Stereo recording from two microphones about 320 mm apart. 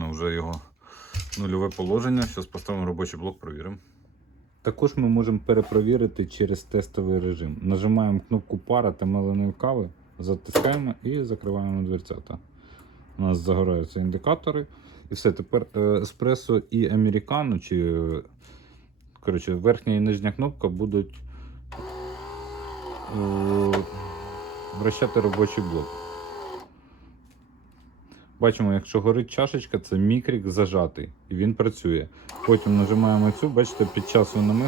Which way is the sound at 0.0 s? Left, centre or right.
Centre.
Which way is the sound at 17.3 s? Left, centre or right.
Centre.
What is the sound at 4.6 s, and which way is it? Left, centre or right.
Speech, centre.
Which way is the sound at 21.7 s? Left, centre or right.
Centre.